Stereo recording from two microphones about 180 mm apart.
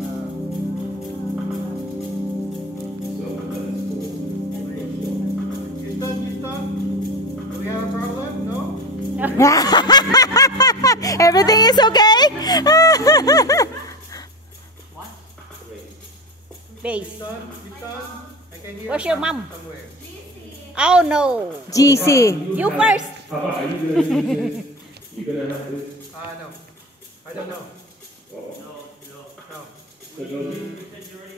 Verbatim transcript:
Everything is okay? What? Base. Where's your mom? Oh no. G C. You first. Papa, are you gonna use this? You gonna have this? Uh, no. I don't know. Uh-oh. No, no. No.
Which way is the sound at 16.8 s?
5° right (ahead or behind).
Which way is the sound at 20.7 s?
5° right (ahead or behind).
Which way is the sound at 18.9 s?
5° right (ahead or behind).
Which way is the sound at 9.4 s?
20° left (ahead or behind).